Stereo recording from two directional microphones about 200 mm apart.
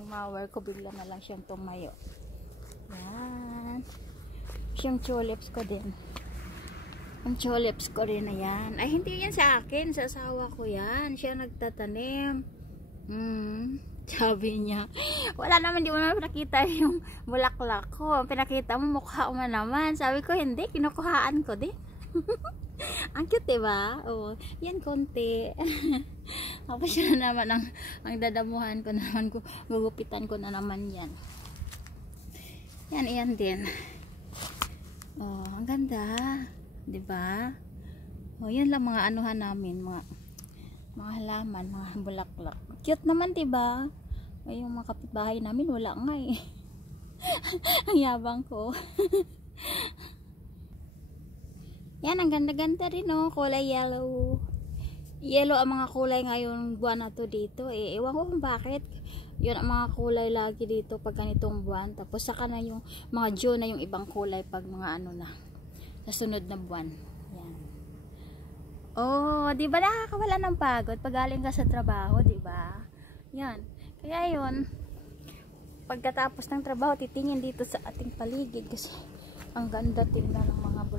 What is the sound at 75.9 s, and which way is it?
A woman's voice, 10° left (ahead or behind).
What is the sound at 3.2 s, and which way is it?
A woman's voice, 35° left (ahead or behind).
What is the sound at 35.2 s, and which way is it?
Speech, 40° left (ahead or behind).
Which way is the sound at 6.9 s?
25° left (ahead or behind).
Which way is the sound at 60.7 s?
25° left (ahead or behind).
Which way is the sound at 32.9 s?
45° left (ahead or behind).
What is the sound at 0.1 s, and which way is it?
A woman's voice, 15° left (ahead or behind).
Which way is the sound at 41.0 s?
30° left (ahead or behind).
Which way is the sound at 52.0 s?
25° left (ahead or behind).